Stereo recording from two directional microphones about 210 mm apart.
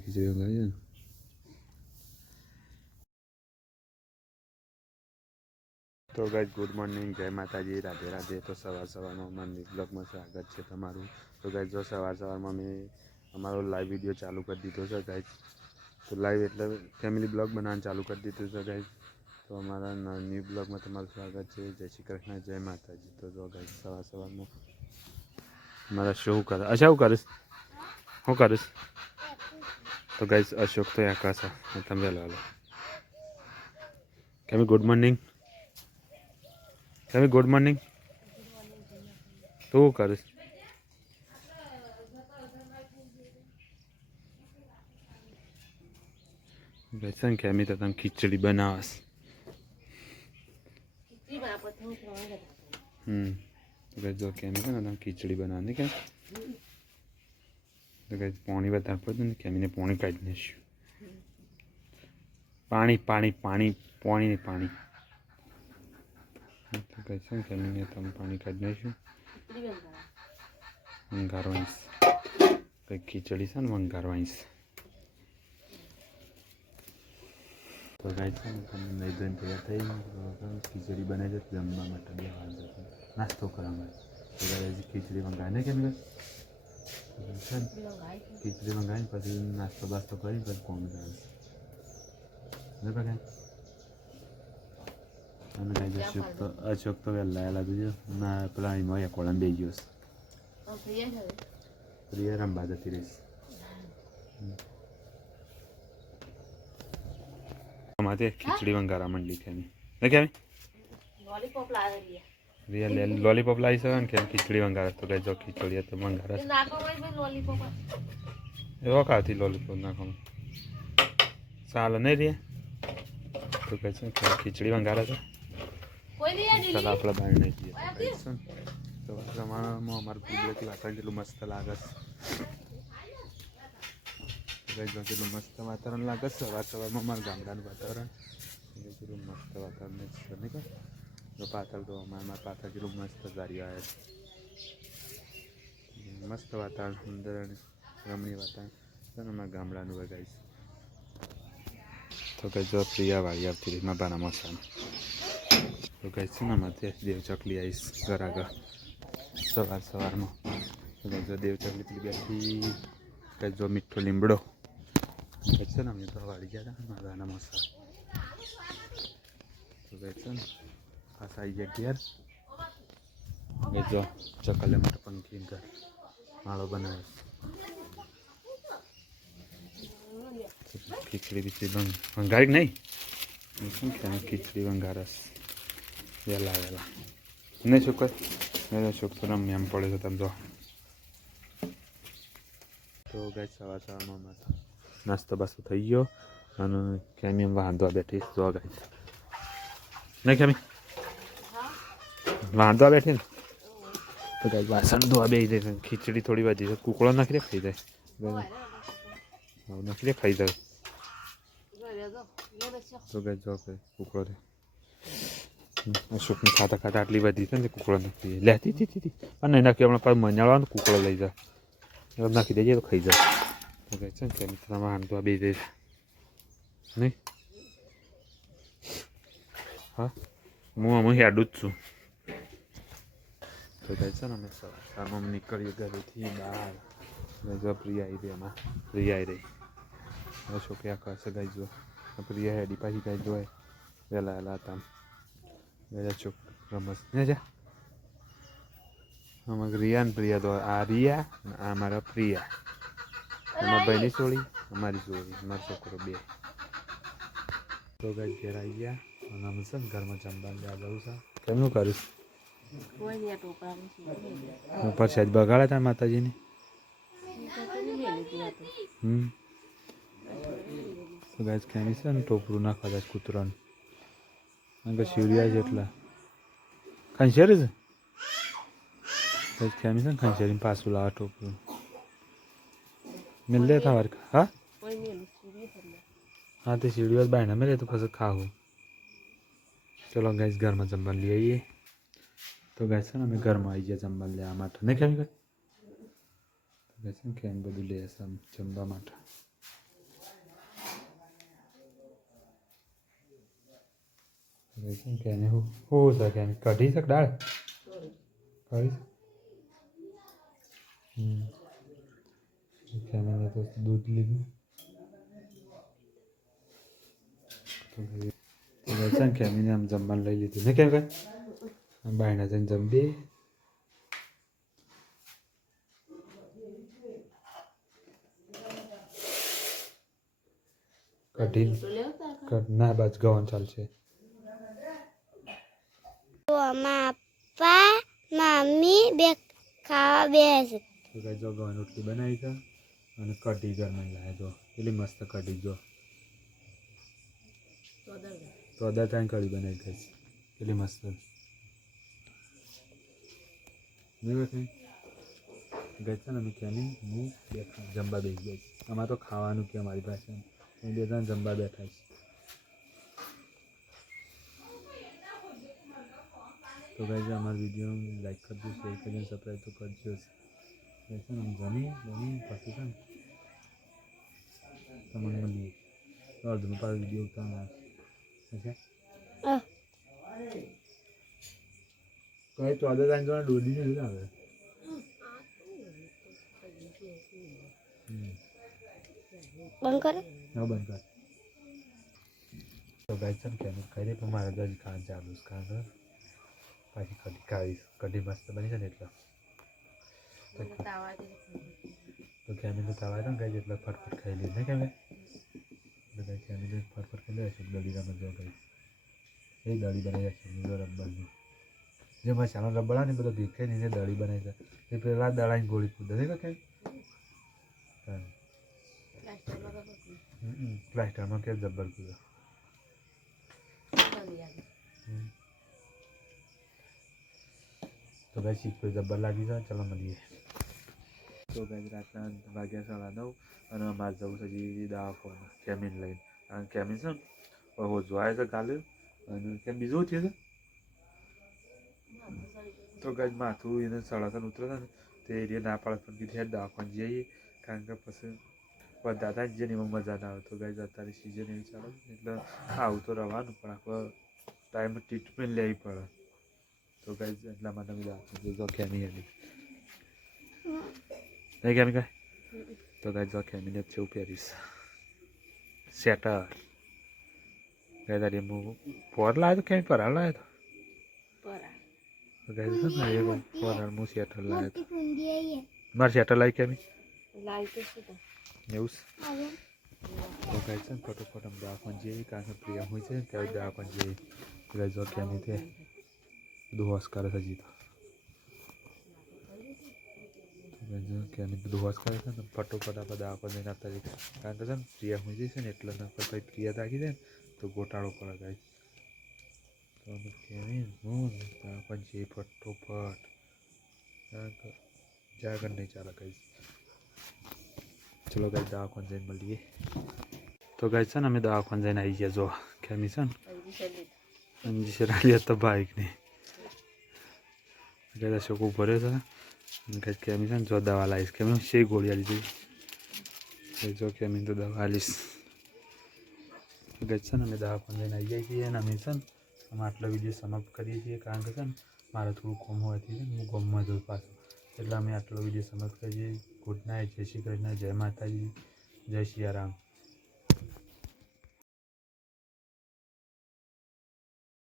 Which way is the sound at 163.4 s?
Centre (ahead or behind).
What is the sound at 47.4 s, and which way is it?
Speech, 5° right (ahead or behind).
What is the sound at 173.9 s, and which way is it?
Speech, 40° right (ahead or behind).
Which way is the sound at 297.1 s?
Centre (ahead or behind).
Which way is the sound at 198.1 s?
Centre (ahead or behind).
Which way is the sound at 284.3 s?
Centre (ahead or behind).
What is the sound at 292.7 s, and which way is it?
Speech, centre (ahead or behind).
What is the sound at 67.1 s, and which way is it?
Speech, 5° right (ahead or behind).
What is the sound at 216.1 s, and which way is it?
Speech, 30° left (ahead or behind).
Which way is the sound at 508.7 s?
Centre (ahead or behind).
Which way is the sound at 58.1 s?
Centre (ahead or behind).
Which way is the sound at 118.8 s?
Centre (ahead or behind).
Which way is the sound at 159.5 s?
Centre (ahead or behind).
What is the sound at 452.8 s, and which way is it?
Speech, centre (ahead or behind).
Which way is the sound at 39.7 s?
5° right (ahead or behind).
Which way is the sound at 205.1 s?
10° left (ahead or behind).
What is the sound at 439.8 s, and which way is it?
Speech, centre (ahead or behind).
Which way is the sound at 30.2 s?
10° right (ahead or behind).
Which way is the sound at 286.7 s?
Centre (ahead or behind).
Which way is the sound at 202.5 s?
10° left (ahead or behind).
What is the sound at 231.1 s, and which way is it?
Speech, centre (ahead or behind).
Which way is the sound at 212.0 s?
5° right (ahead or behind).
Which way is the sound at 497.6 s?
Centre (ahead or behind).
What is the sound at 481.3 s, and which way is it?
Speech, 10° left (ahead or behind).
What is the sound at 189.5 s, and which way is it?
Speech, centre (ahead or behind).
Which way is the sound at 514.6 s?
Centre (ahead or behind).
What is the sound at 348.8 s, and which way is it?
Speech, 10° left (ahead or behind).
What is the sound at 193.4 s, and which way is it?
Speech, centre (ahead or behind).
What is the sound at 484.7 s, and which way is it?
Speech, centre (ahead or behind).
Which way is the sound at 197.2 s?
25° left (ahead or behind).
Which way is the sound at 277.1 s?
5° left (ahead or behind).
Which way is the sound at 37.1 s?
Centre (ahead or behind).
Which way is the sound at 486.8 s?
5° right (ahead or behind).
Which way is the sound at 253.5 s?
Centre (ahead or behind).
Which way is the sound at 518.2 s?
Centre (ahead or behind).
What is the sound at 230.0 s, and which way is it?
Speech, 10° left (ahead or behind).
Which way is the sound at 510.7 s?
Centre (ahead or behind).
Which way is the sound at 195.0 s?
15° left (ahead or behind).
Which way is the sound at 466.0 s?
5° right (ahead or behind).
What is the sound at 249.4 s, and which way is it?
Speech, centre (ahead or behind).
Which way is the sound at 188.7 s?
10° left (ahead or behind).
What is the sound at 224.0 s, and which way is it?
Speech, 5° right (ahead or behind).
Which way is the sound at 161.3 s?
5° right (ahead or behind).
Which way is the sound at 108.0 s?
Centre (ahead or behind).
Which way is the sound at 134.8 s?
Centre (ahead or behind).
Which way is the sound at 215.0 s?
35° left (ahead or behind).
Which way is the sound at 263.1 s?
5° right (ahead or behind).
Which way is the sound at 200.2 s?
Centre (ahead or behind).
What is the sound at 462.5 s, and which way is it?
Speech, 5° left (ahead or behind).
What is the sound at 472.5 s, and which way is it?
Speech, centre (ahead or behind).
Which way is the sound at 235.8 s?
25° left (ahead or behind).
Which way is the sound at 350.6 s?
20° left (ahead or behind).